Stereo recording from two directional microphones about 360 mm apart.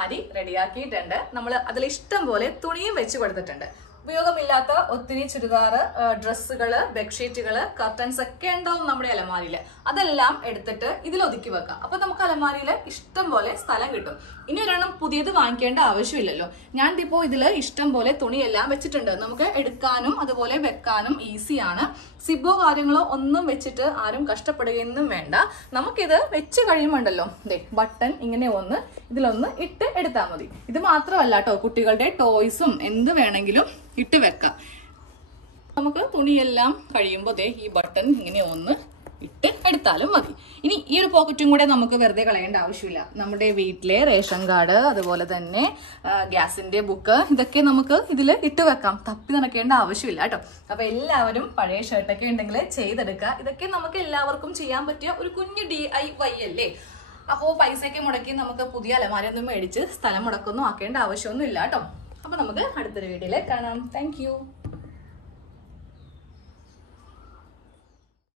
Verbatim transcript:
അരി റെഡിയാക്കിയിട്ടുണ്ട്. നമ്മൾ അതിൽ ഇഷ്ടം പോലെ തുണിയും വെച്ച് കൊടുത്തിട്ടുണ്ട്. ഉപയോഗമില്ലാത്ത ഒത്തിരി ചുരിദാർ, ഡ്രസ്സുകള്, ബെഡ്ഷീറ്റുകള്, കർട്ടൻസ് ഒക്കെ ഉണ്ടാവും നമ്മുടെ അലമാരിയിൽ. അതെല്ലാം എടുത്തിട്ട് ഇതിൽ ഒതുക്കി വെക്കാം. അപ്പൊ നമുക്ക് അലമാരിയിൽ ഇഷ്ടം പോലെ സ്ഥലം കിട്ടും. ഇനി ഒരെണ്ണം പുതിയത് വാങ്ങിക്കേണ്ട ആവശ്യമില്ലല്ലോ. ഞാൻ ഇപ്പോ ഇതിൽ ഇഷ്ടം പോലെ തുണിയെല്ലാം വെച്ചിട്ടുണ്ട്. നമുക്ക് എടുക്കാനും അതുപോലെ വെക്കാനും ഈസിയാണ്. സിബോ കാര്യങ്ങളോ ഒന്നും വെച്ചിട്ട് ആരും കഷ്ടപ്പെടുകയൊന്നും വേണ്ട. നമുക്കിത് വെച്ച് കഴിയുമ്പോണ്ടല്ലോ ബട്ടൺ ഇങ്ങനെ ഒന്ന് ഇതിലൊന്ന് ഇട്ട് എടുത്താൽ മതി. ഇത് മാത്രമല്ല കേട്ടോ, കുട്ടികളുടെ ടോയ്സും എന്ത് വേണമെങ്കിലും ഇട്ട് വെക്കാം. നമുക്ക് തുണിയെല്ലാം കഴിയുമ്പോൾ ദേ ഈ ബട്ടൺ ഇങ്ങനെ ഒന്ന് ഇട്ട് എടുത്താലും മതി. ഇനി ഈ ഒരു പോക്കറ്റും കൂടെ നമുക്ക് വെറുതെ കളയേണ്ട ആവശ്യമില്ല. നമ്മുടെ വീട്ടിലെ റേഷൻ കാർഡ്, അതുപോലെ തന്നെ ഗ്യാസിന്റെ ബുക്ക്, ഇതൊക്കെ നമുക്ക് ഇതിൽ ഇട്ട് വെക്കാം. തപ്പി നടക്കേണ്ട ആവശ്യമില്ല കേട്ടോ. അപ്പൊ എല്ലാവരും പഴയ ഷർട്ടൊക്കെ ഉണ്ടെങ്കിൽ ചെയ്തെടുക്കുക. ഇതൊക്കെ നമുക്ക് എല്ലാവർക്കും ചെയ്യാൻ പറ്റിയ ഒരു കുഞ്ഞു ഡി ഐ വൈ അല്ലേ. അപ്പോൾ പൈസയൊക്കെ മുടക്കി നമുക്ക് പുതിയ അലമാരയൊന്നും മേടിച്ച് സ്ഥലം മുടക്കൊന്നും ആക്കേണ്ട ആവശ്യമൊന്നും ഇല്ല കേട്ടോ. അപ്പൊ നമുക്ക് അടുത്തൊരു വീഡിയോയിൽ കാണാം. Thank you.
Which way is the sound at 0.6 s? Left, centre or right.
Centre.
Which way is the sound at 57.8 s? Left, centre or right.
Right.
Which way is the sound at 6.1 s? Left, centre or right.
Centre.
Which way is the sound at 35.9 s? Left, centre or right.
Centre.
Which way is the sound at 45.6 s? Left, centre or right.
Centre.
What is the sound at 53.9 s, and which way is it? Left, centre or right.
A woman's voice, centre.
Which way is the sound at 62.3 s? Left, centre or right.
Left.